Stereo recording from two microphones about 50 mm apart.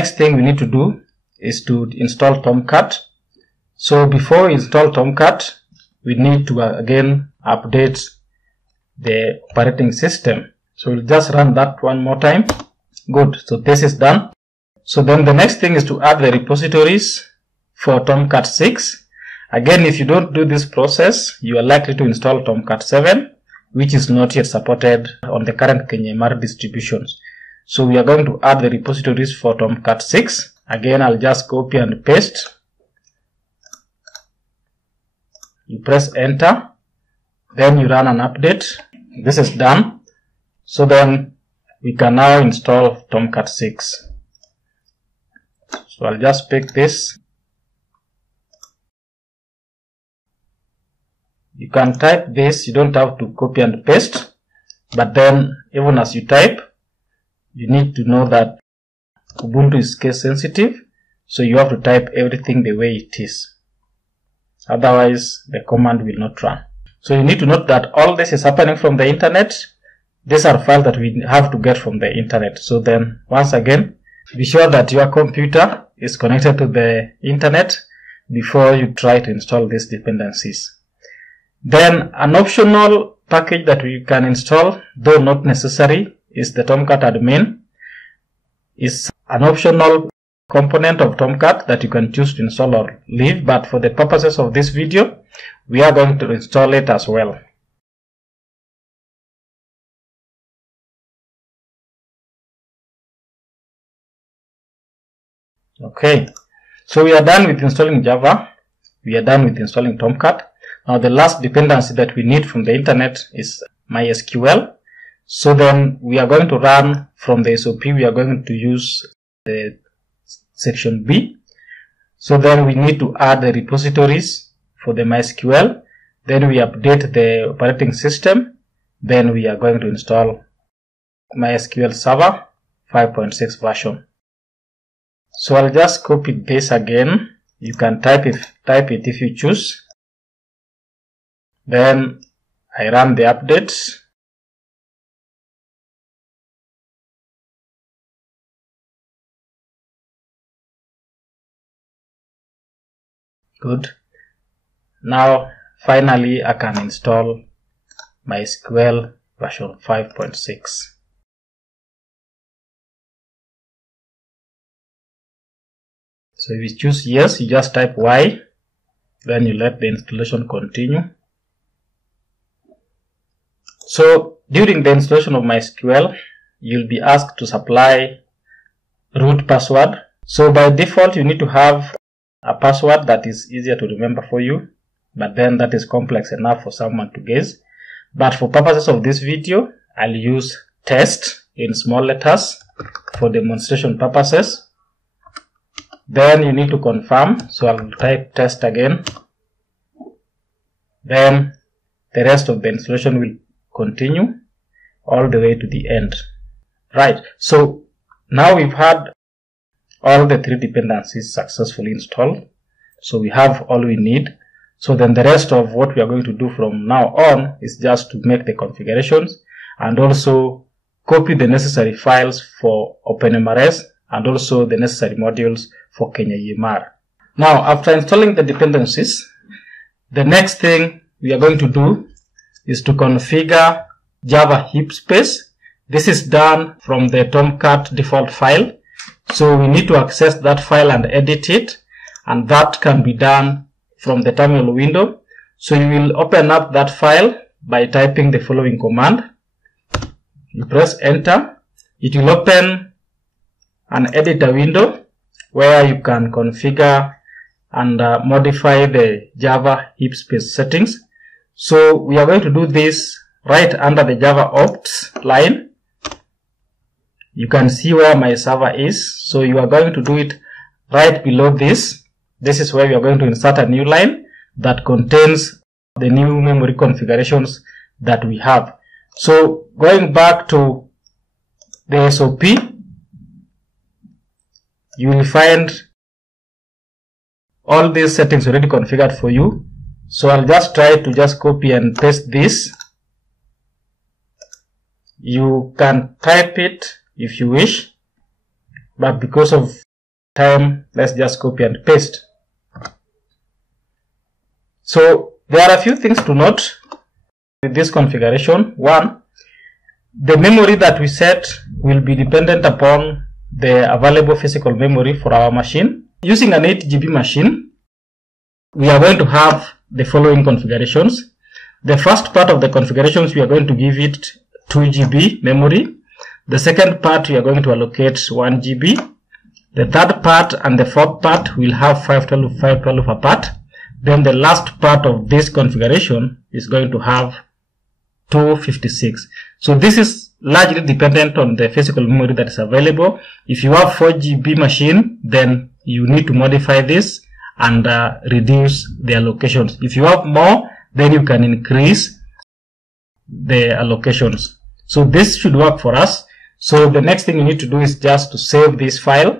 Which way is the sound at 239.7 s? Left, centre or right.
Centre.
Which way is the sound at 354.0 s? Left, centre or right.
Centre.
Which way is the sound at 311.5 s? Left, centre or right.
Centre.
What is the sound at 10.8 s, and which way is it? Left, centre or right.
Speech, centre.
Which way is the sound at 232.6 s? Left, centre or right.
Centre.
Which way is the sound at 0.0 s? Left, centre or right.
Centre.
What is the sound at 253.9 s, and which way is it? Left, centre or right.
Speech, centre.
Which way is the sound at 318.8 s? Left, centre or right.
Right.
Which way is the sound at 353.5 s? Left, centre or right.
Right.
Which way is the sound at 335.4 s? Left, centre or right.
Centre.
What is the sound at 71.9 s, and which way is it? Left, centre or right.
Speech, centre.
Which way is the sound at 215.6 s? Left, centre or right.
Centre.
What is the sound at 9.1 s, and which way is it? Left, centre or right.
Speech, centre.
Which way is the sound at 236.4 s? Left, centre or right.
Centre.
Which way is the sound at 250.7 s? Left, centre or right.
Centre.